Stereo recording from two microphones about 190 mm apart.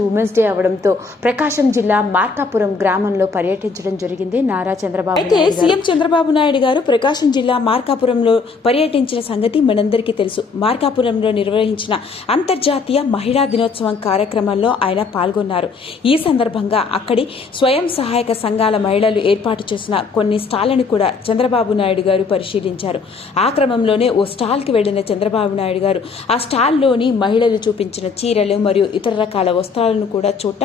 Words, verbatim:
Women's day అవడంతో ప్రకాశం జిల్లా మార్కాపురం గ్రామంలో పర్యటించడం జరిగింది నారా చంద్రబాబు. అయితే సీఎం చంద్రబాబు నాయుడు గారు ప్రకాశం జిల్లా మార్కాపురంలో పర్యటించిన సంగతి మనందరికీ తెలుసు. మార్కాపురంలో నిర్వహించిన అంతర్జాతీయ మహిళా దినోత్సవం కార్యక్రమంలో ఆయన పాల్గొన్నారు. ఈ సందర్భంగా అక్కడి స్వయం సహాయక సంఘాల మహిళలు ఏర్పాటు చేసిన కొన్ని స్టాళ్లను కూడా చంద్రబాబు నాయుడు గారు పరిశీలించారు. ఆ క్రమంలోనే ఓ స్టాల్ కి వెళ్లిన చంద్రబాబు నాయుడు గారు ఆ స్టాల్లోని మహిళలు చూపించిన చీరలు మరియు ఇతర రకాల వస్త్రాలను కూడా చూడటం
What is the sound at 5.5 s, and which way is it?
A woman's voice, 25° left (ahead or behind).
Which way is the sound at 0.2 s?
10° right (ahead or behind).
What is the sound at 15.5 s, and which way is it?
A woman's voice, 30° left (ahead or behind).